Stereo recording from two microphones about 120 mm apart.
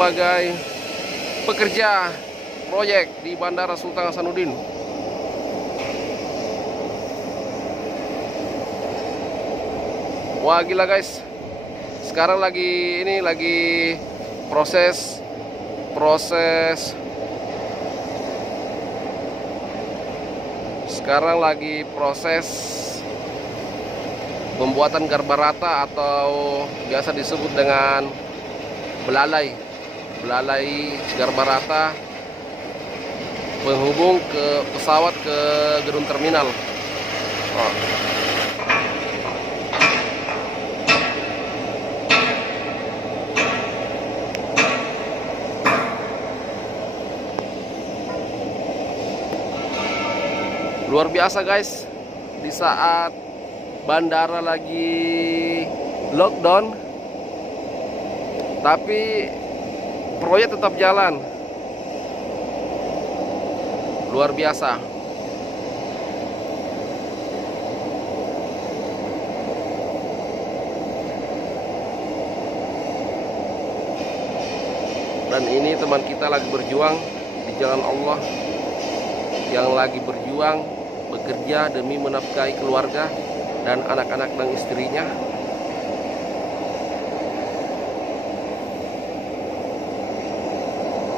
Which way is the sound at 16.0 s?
5° right (ahead or behind).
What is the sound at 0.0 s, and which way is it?
Speech, 5° left (ahead or behind).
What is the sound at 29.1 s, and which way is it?
Speech, 5° right (ahead or behind).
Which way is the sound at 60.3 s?
15° left (ahead or behind).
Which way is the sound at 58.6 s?
15° left (ahead or behind).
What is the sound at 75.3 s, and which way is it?
Speech, 15° right (ahead or behind).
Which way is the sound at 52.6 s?
25° left (ahead or behind).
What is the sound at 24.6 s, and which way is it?
Speech, 5° right (ahead or behind).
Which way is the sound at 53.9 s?
10° left (ahead or behind).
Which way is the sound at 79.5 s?
15° right (ahead or behind).